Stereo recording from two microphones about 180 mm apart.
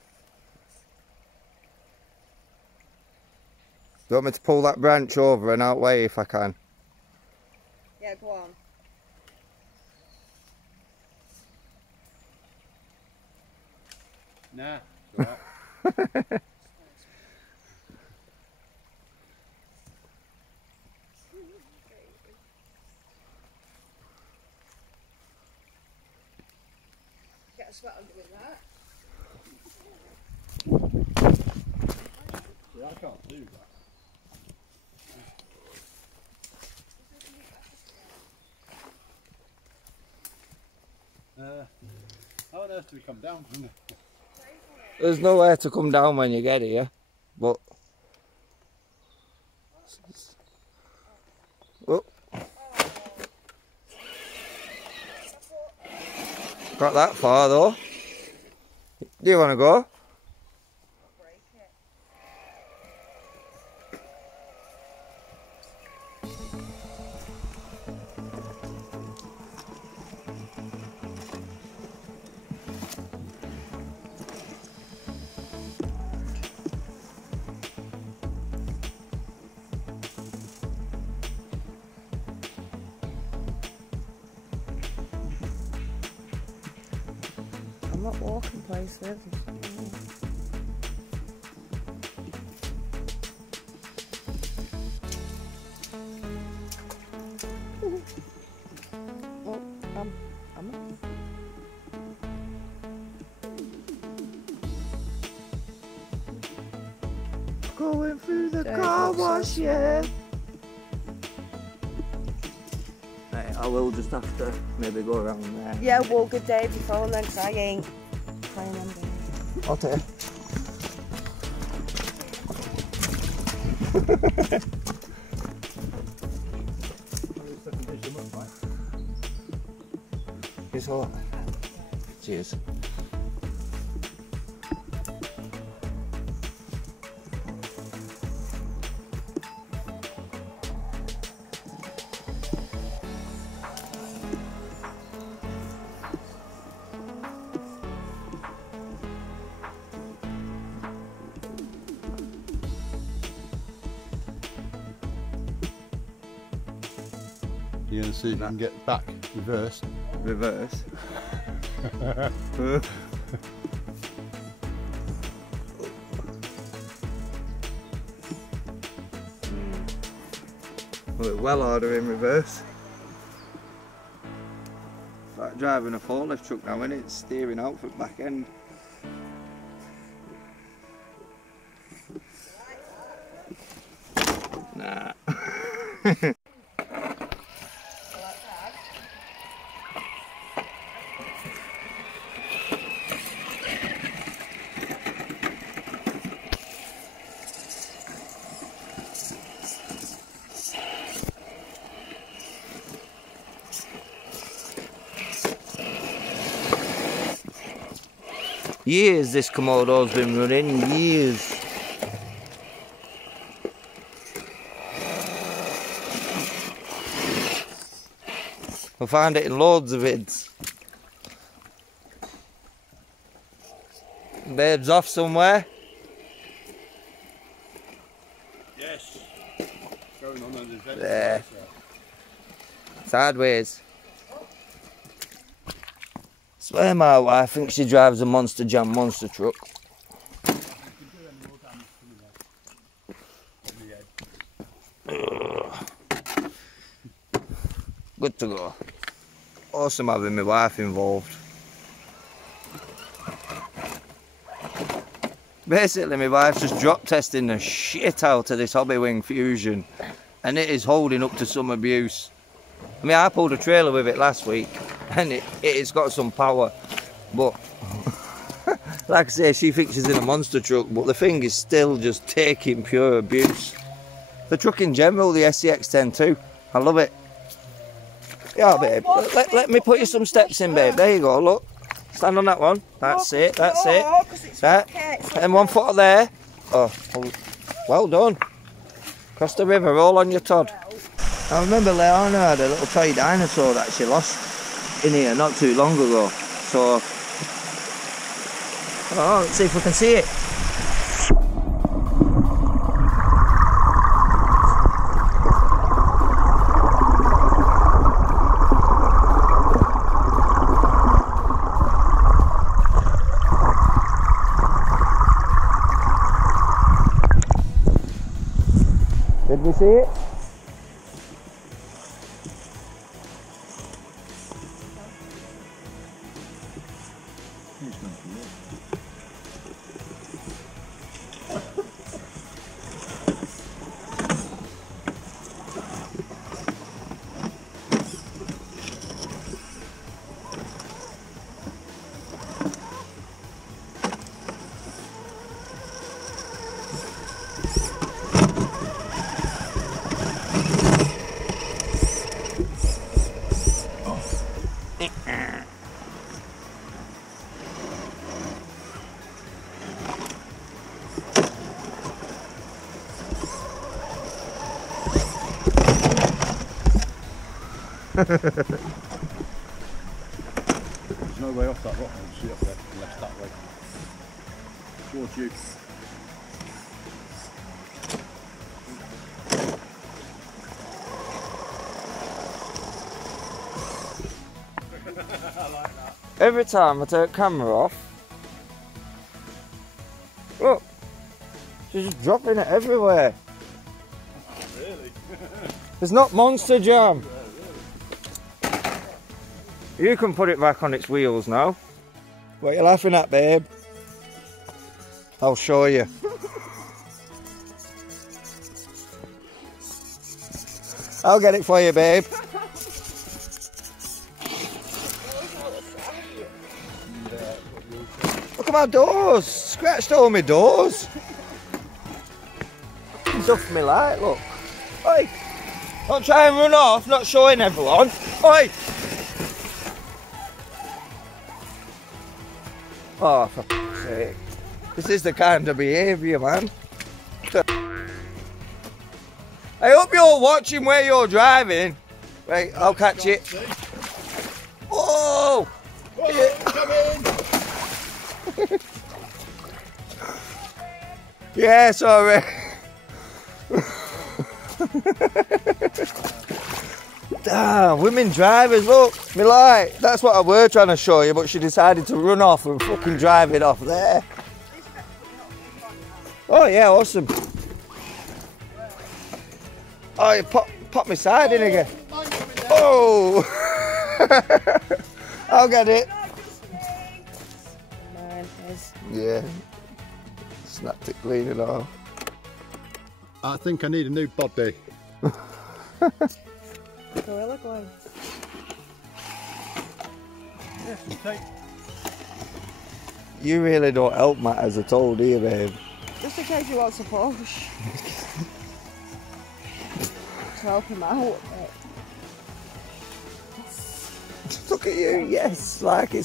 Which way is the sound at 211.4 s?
5° left (ahead or behind).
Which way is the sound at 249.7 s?
Centre (ahead or behind).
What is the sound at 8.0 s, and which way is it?
Speech, 75° right (ahead or behind).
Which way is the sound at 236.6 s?
Centre (ahead or behind).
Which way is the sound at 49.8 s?
25° right (ahead or behind).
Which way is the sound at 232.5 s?
30° left (ahead or behind).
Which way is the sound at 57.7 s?
50° right (ahead or behind).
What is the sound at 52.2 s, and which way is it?
Wood, centre (ahead or behind).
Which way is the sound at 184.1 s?
Centre (ahead or behind).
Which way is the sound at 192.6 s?
45° right (ahead or behind).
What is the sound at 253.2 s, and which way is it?
Horse, centre (ahead or behind).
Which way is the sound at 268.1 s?
Centre (ahead or behind).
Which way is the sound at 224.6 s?
5° left (ahead or behind).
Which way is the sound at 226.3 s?
50° left (ahead or behind).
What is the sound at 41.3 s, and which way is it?
Speech, 70° right (ahead or behind).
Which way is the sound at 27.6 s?
70° right (ahead or behind).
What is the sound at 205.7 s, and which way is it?
Vehicle, 15° left (ahead or behind).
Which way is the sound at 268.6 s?
10° right (ahead or behind).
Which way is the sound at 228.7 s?
35° left (ahead or behind).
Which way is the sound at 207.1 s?
10° left (ahead or behind).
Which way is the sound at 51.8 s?
20° right (ahead or behind).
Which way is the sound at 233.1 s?
10° left (ahead or behind).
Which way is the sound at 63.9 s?
70° left (ahead or behind).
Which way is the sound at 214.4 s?
5° left (ahead or behind).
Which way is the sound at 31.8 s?
10° left (ahead or behind).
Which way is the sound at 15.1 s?
10° right (ahead or behind).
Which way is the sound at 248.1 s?
10° left (ahead or behind).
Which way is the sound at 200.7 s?
5° left (ahead or behind).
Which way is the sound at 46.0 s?
30° right (ahead or behind).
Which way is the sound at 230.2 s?
35° left (ahead or behind).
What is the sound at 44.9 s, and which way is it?
Speech, 30° right (ahead or behind).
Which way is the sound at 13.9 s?
Centre (ahead or behind).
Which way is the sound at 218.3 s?
Centre (ahead or behind).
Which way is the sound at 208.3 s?
Centre (ahead or behind).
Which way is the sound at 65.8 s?
Centre (ahead or behind).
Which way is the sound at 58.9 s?
20° right (ahead or behind).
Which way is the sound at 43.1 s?
50° right (ahead or behind).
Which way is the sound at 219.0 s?
5° right (ahead or behind).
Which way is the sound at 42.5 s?
50° right (ahead or behind).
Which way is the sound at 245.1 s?
10° left (ahead or behind).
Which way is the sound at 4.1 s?
15° right (ahead or behind).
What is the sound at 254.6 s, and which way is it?
Speech, centre (ahead or behind).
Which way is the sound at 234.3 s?
20° left (ahead or behind).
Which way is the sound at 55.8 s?
10° right (ahead or behind).